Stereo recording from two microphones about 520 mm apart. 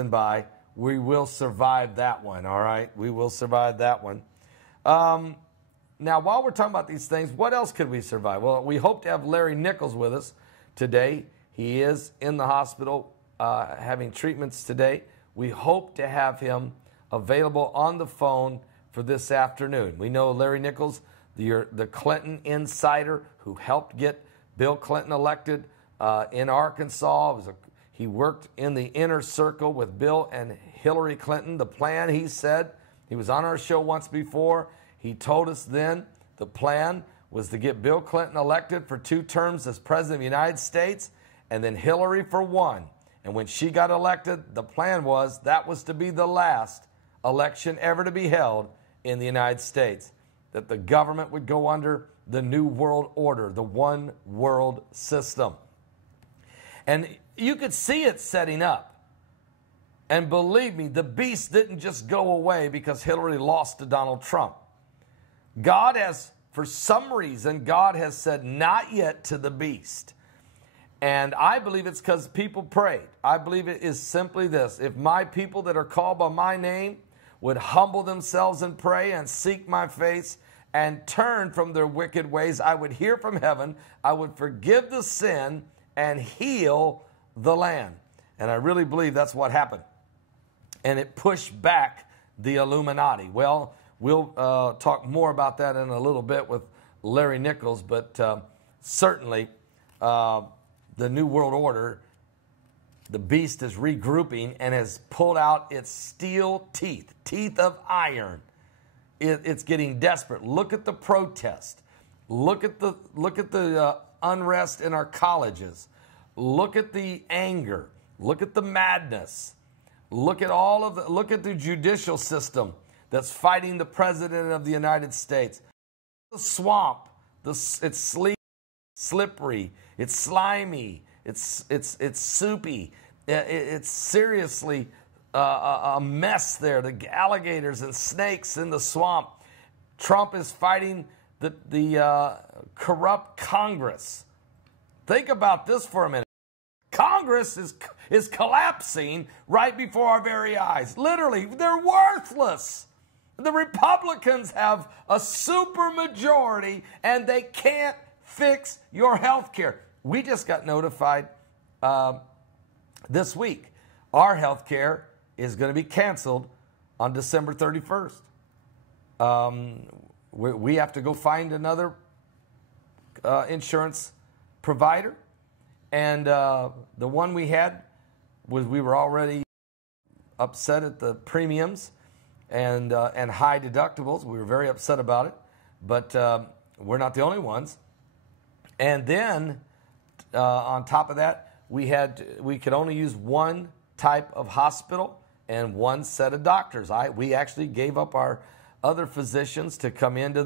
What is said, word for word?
by. We will survive that one, all right? We will survive that one. Um, now, while we're talking about these things, what else could we survive? Well, we hope to have Larry Nichols with us today. He is in the hospital uh, having treatments today. We hope to have him available on the phone for this afternoon. We know Larry Nichols, the, the Clinton insider who helped get Bill Clinton elected uh, in Arkansas. It was a, he worked in the inner circle with Bill and Hillary Clinton. The plan, he said, he was on our show once before. He told us then the plan was to get Bill Clinton elected for two terms as president of the United States and then Hillary for one. And when she got elected, the plan was that was to be the last election ever to be held in the United States, that the government would go under the New World Order, the one world system. And you could see it setting up. And believe me, the beast didn't just go away because Hillary lost to Donald Trump. God has, for some reason, God has said not yet to the beast. And I believe it's because people prayed. I believe it is simply this: if my people that are called by my name would humble themselves and pray and seek my face and turn from their wicked ways, I would hear from heaven, I would forgive the sin and heal the land. And I really believe that's what happened. And it pushed back the Illuminati. Well, we'll uh, talk more about that in a little bit with Larry Nichols, but uh, certainly uh, the New World Order, the beast is regrouping and has pulled out its steel teeth, teeth of iron. It, it's getting desperate. Look at the protest. Look at the, look at the uh, unrest in our colleges. Look at the anger. Look at the madness. Look at all of the, look at the judicial system that's fighting the president of the United States. The swamp, the, it's sleep, slippery, it's slimy, it's, it's, it's soupy. It, it's seriously uh, a mess there. The alligators and snakes in the swamp. Trump is fighting the, the uh, corrupt Congress. Think about this for a minute. Congress is, is collapsing right before our very eyes. Literally, they're worthless. The Republicans have a supermajority, and they can't fix your health care. We just got notified uh, this week. Our health care is going to be canceled on December thirty-first. Um, we, we have to go find another uh, insurance provider. And uh, the one we had was we were already upset at the premiums and, uh, and high deductibles. We were very upset about it. But uh, we're not the only ones. And then uh, on top of that, we had we could only use one type of hospital and one set of doctors. I we actually gave up our other physicians to come into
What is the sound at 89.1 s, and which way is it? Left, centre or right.
A man's voice, right.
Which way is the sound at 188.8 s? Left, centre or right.
Right.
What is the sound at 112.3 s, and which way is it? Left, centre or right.
A man's voice, right.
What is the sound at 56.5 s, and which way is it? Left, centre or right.
Speech, right.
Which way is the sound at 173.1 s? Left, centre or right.
Right.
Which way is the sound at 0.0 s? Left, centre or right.
Right.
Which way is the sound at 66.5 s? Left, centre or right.
Right.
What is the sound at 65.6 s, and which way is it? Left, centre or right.
A man's voice, right.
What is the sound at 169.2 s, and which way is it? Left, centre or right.
Speech, right.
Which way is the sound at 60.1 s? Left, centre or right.
Right.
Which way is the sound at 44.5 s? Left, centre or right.
Right.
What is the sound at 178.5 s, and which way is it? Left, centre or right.
A man's voice, right.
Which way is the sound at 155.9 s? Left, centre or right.
Right.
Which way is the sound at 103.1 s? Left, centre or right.
Right.